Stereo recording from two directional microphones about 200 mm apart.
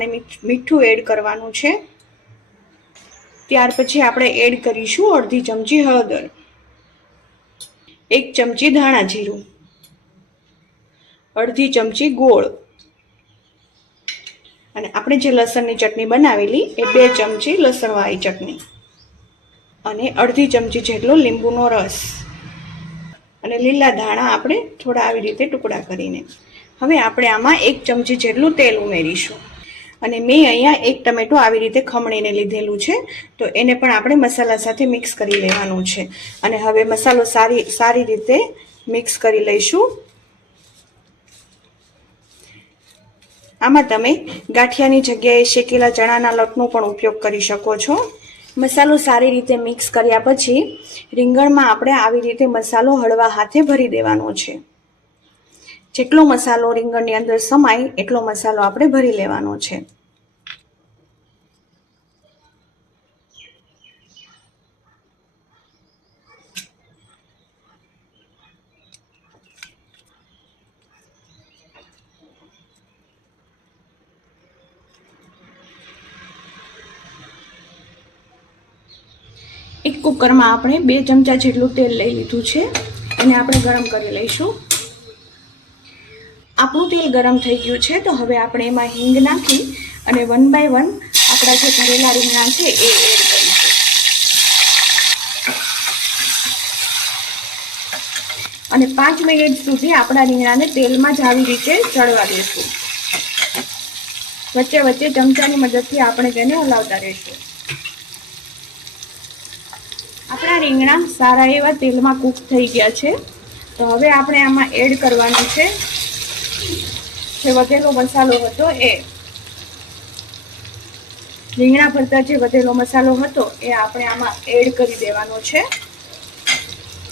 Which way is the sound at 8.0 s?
30° left (ahead or behind).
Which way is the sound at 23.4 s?
35° left (ahead or behind).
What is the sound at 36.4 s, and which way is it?
A woman's voice, 30° left (ahead or behind).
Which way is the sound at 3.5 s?
30° left (ahead or behind).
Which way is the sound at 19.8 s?
30° left (ahead or behind).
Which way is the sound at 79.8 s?
25° left (ahead or behind).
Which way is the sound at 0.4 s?
40° left (ahead or behind).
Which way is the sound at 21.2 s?
35° left (ahead or behind).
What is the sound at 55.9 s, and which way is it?
A woman's voice, 25° left (ahead or behind).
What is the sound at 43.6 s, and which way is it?
A woman's voice, 25° left (ahead or behind).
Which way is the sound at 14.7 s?
35° left (ahead or behind).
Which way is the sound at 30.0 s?
30° left (ahead or behind).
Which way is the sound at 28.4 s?
45° left (ahead or behind).